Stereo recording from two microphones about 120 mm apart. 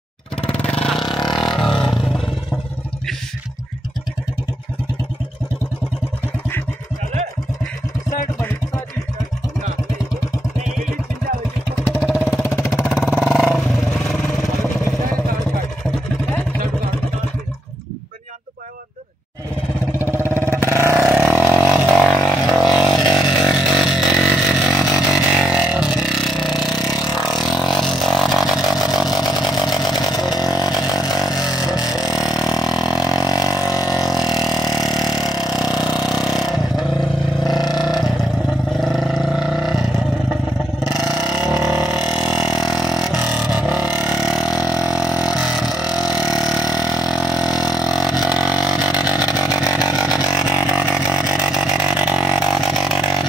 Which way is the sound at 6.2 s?
20° left (ahead or behind).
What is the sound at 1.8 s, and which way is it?
Roar, centre (ahead or behind).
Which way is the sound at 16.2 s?
15° left (ahead or behind).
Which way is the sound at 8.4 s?
15° left (ahead or behind).